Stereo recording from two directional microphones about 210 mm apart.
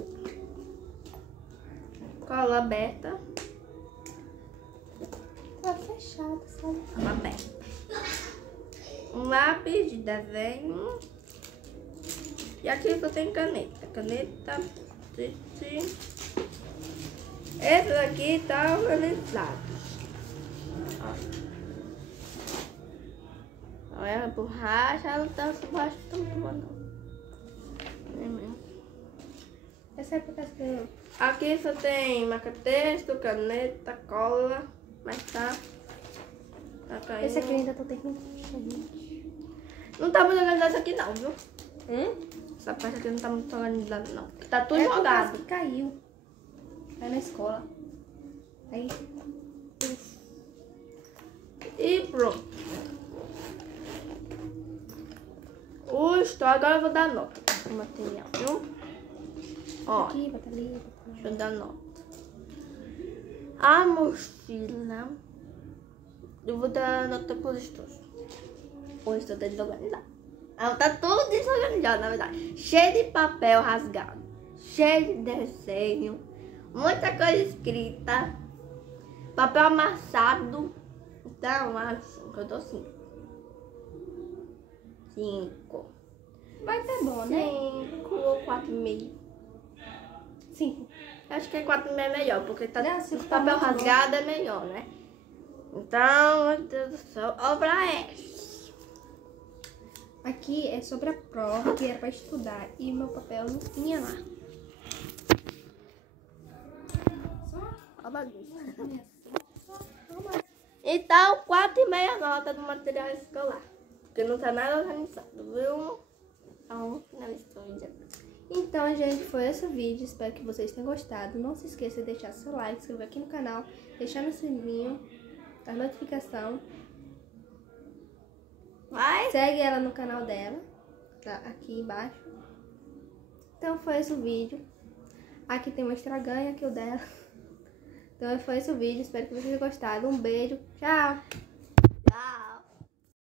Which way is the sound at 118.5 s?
15° left (ahead or behind).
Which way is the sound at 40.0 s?
5° right (ahead or behind).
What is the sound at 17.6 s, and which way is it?
Speech, 10° right (ahead or behind).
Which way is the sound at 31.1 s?
10° right (ahead or behind).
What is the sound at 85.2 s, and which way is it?
A woman's voice, 5° right (ahead or behind).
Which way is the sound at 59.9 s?
10° right (ahead or behind).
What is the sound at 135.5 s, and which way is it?
A woman's voice, 15° left (ahead or behind).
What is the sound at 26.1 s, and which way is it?
Speech, 30° left (ahead or behind).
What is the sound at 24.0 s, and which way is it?
A woman's voice, 15° right (ahead or behind).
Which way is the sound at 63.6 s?
5° right (ahead or behind).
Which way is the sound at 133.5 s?
15° left (ahead or behind).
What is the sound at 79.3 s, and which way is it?
A woman's voice, 5° right (ahead or behind).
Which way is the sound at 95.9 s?
5° right (ahead or behind).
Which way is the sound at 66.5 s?
10° right (ahead or behind).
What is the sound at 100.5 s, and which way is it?
A woman's voice, 15° left (ahead or behind).